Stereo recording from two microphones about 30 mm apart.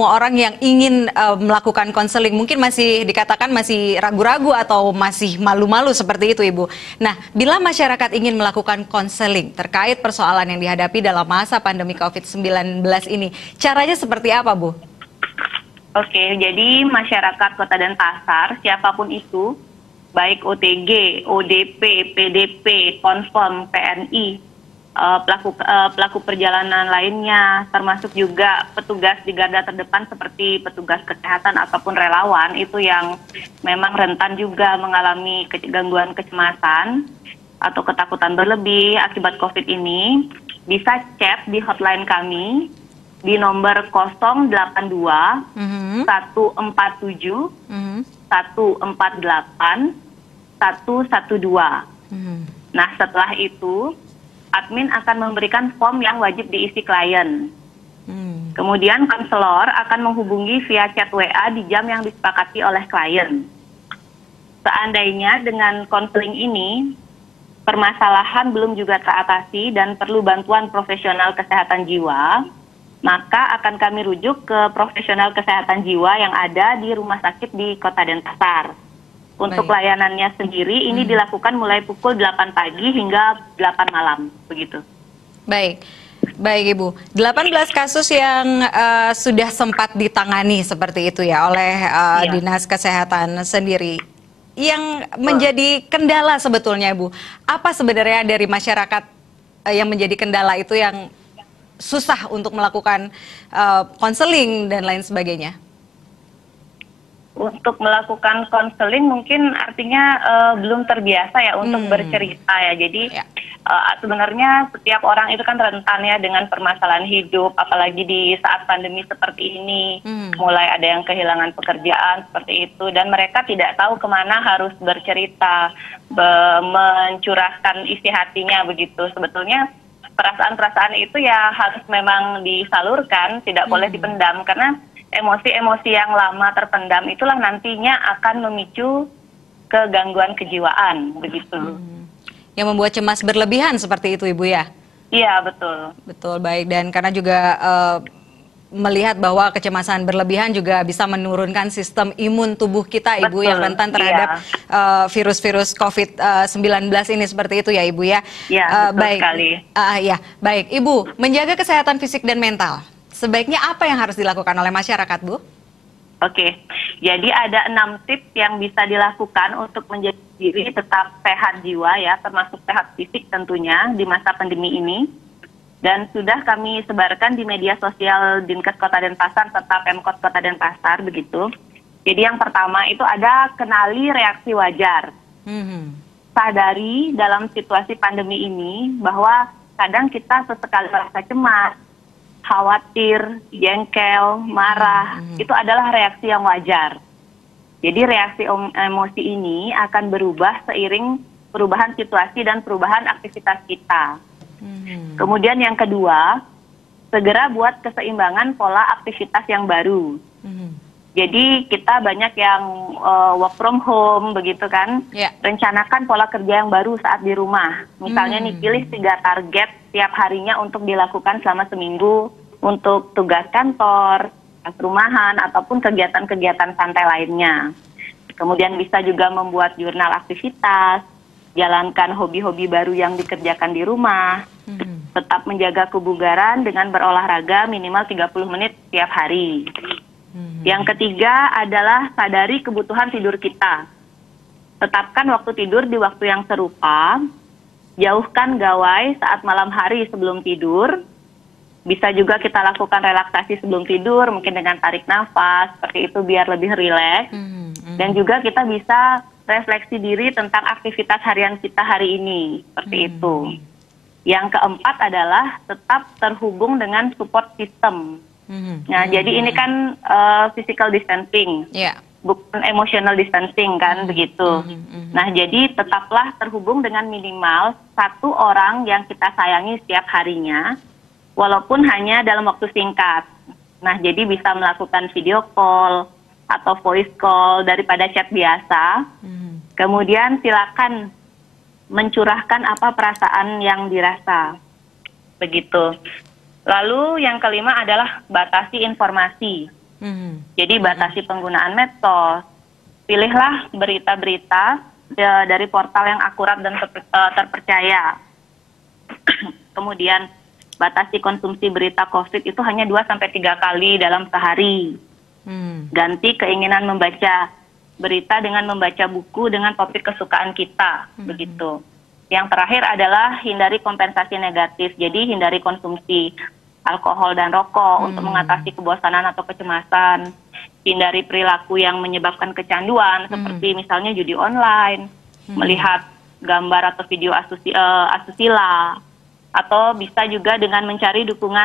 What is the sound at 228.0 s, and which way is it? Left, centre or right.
Speech, centre.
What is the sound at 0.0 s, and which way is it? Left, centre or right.
A man's voice, centre.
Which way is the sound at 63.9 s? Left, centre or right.
Centre.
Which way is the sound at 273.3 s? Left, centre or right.
Centre.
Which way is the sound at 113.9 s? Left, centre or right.
Centre.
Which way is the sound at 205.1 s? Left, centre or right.
Centre.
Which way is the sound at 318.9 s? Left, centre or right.
Centre.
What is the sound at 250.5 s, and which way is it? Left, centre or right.
A woman's voice, centre.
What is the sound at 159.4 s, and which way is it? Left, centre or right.
A woman's voice, centre.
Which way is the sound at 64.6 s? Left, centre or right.
Centre.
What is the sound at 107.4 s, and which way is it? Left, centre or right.
Speech, centre.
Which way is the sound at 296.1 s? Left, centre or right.
Centre.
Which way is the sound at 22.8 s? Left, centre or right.
Centre.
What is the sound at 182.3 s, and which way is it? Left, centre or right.
Speech, centre.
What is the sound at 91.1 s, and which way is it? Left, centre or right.
Speech, centre.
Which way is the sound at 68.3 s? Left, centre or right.
Centre.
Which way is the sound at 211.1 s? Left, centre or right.
Centre.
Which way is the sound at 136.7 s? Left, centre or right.
Centre.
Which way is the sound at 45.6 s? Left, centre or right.
Centre.